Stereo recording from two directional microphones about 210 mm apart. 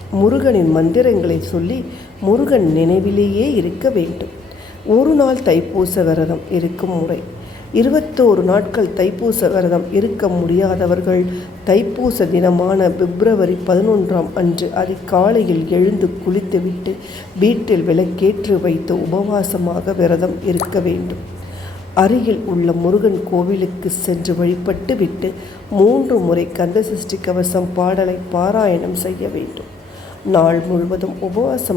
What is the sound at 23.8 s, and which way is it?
A woman's voice, 20° left (ahead or behind).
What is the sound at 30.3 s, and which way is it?
A man's voice, 15° left (ahead or behind).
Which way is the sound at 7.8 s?
15° left (ahead or behind).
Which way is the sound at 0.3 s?
20° left (ahead or behind).